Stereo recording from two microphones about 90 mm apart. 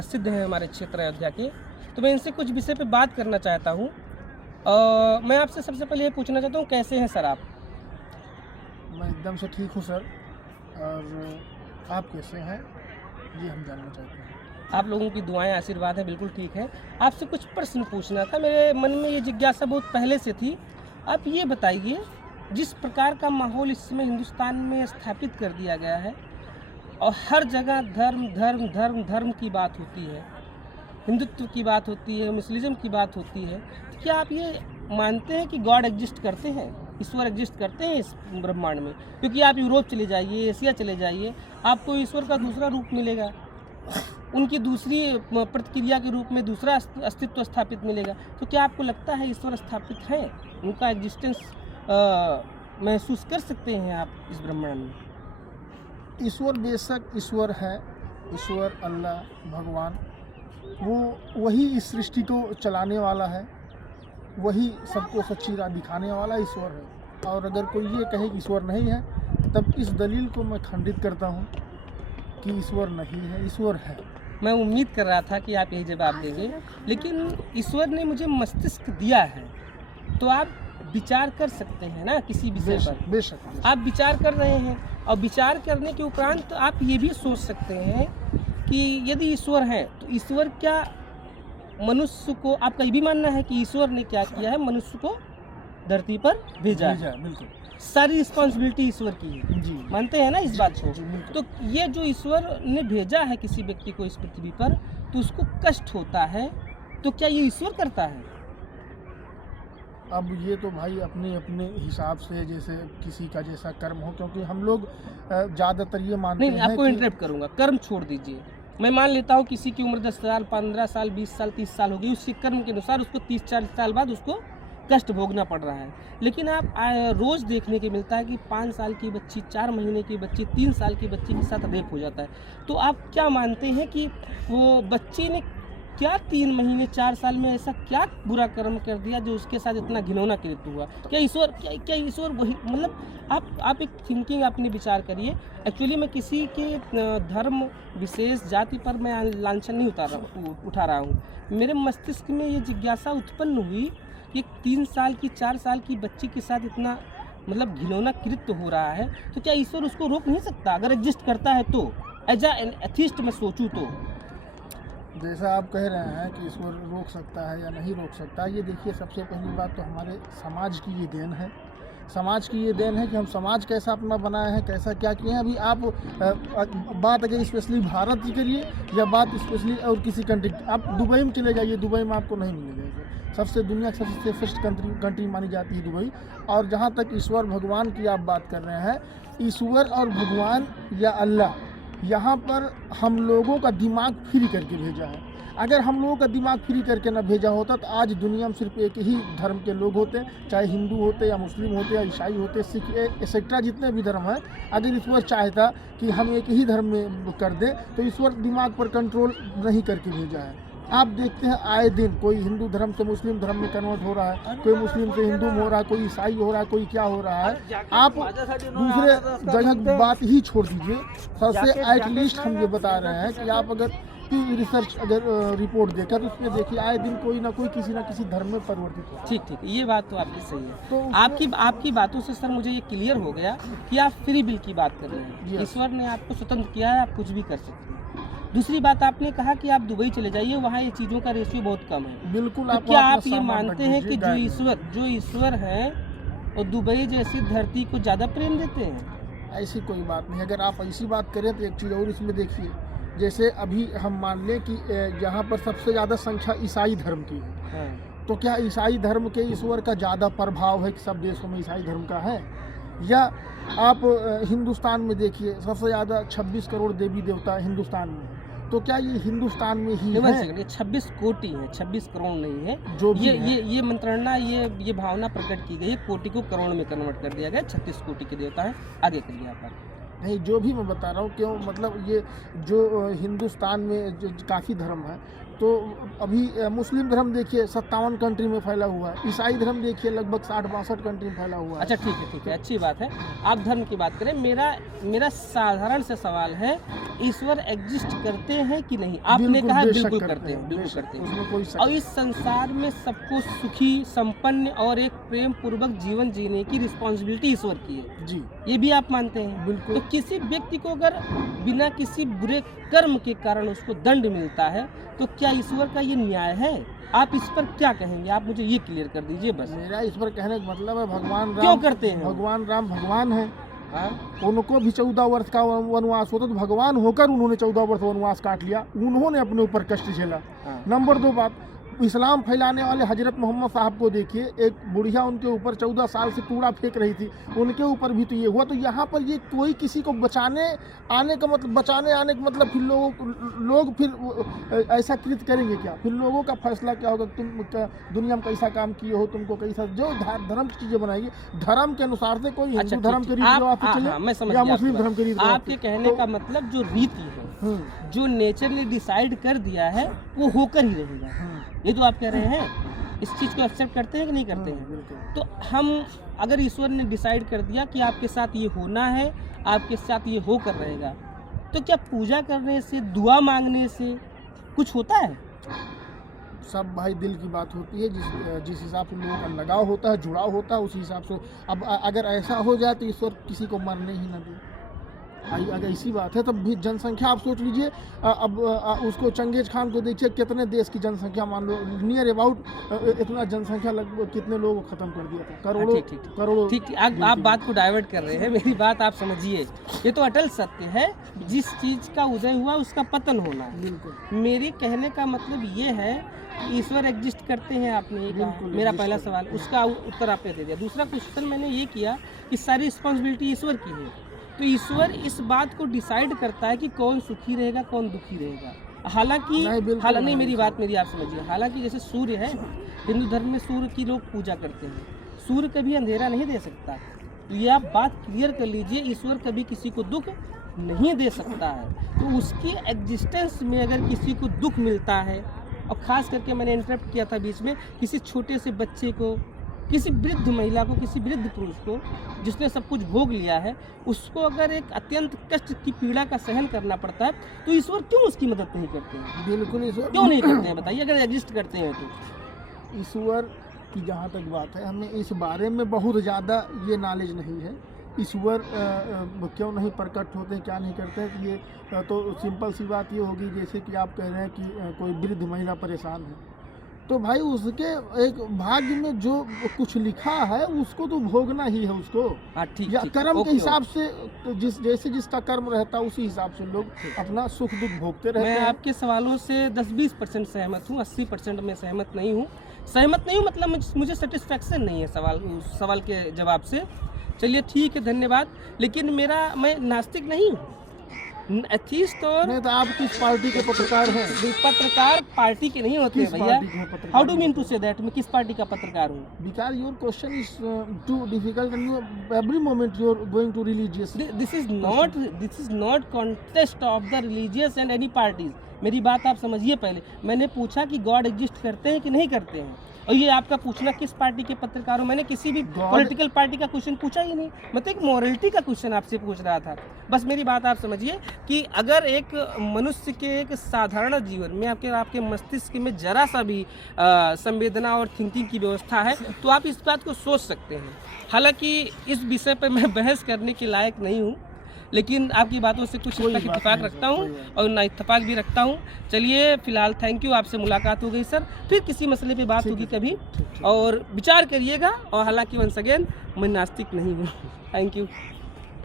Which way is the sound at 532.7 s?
60° right (ahead or behind).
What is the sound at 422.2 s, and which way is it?
A woman's voice, 55° right (ahead or behind).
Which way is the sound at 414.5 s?
70° right (ahead or behind).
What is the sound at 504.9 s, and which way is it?
Speech, 60° right (ahead or behind).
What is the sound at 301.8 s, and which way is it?
Speech, 60° right (ahead or behind).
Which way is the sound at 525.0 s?
45° right (ahead or behind).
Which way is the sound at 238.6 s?
60° right (ahead or behind).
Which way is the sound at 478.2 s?
60° right (ahead or behind).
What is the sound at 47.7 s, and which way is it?
A woman's voice, 60° right (ahead or behind).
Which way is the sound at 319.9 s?
45° right (ahead or behind).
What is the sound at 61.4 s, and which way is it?
Speech, 45° right (ahead or behind).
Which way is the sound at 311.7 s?
60° right (ahead or behind).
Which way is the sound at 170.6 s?
55° right (ahead or behind).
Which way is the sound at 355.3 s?
65° right (ahead or behind).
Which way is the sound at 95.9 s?
60° right (ahead or behind).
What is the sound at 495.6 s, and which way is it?
Speech, 55° right (ahead or behind).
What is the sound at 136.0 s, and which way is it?
A woman's voice, 70° right (ahead or behind).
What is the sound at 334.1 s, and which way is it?
A man's voice, 40° right (ahead or behind).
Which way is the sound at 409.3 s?
65° right (ahead or behind).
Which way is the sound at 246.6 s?
55° right (ahead or behind).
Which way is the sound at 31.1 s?
60° right (ahead or behind).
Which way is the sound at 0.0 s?
65° right (ahead or behind).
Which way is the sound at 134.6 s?
90° right.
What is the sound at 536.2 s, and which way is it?
Speech, 50° right (ahead or behind).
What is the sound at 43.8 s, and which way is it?
Speech, 40° right (ahead or behind).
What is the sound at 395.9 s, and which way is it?
Speech, 75° right (ahead or behind).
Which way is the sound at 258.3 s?
55° right (ahead or behind).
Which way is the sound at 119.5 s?
70° right (ahead or behind).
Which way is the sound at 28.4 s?
65° right (ahead or behind).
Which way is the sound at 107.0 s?
70° right (ahead or behind).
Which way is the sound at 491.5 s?
75° right (ahead or behind).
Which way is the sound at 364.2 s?
55° right (ahead or behind).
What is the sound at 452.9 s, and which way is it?
Speech, 50° right (ahead or behind).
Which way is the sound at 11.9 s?
50° right (ahead or behind).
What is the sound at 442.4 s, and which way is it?
Speech, 60° right (ahead or behind).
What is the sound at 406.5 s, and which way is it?
Speech, 55° right (ahead or behind).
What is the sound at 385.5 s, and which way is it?
Speech, 55° right (ahead or behind).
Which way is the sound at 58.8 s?
50° right (ahead or behind).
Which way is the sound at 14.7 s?
60° right (ahead or behind).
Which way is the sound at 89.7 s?
50° right (ahead or behind).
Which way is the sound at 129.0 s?
75° right (ahead or behind).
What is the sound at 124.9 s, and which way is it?
Speech, 65° right (ahead or behind).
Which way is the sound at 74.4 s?
60° right (ahead or behind).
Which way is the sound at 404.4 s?
60° right (ahead or behind).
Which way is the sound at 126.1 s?
85° right.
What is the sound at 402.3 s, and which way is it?
Speech, 45° right (ahead or behind).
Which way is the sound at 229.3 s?
70° right (ahead or behind).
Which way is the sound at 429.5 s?
65° right (ahead or behind).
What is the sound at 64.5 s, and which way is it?
Speech, 50° right (ahead or behind).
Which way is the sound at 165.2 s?
50° right (ahead or behind).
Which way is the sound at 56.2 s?
50° right (ahead or behind).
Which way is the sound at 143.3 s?
60° right (ahead or behind).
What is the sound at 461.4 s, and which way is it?
A man's voice, 40° right (ahead or behind).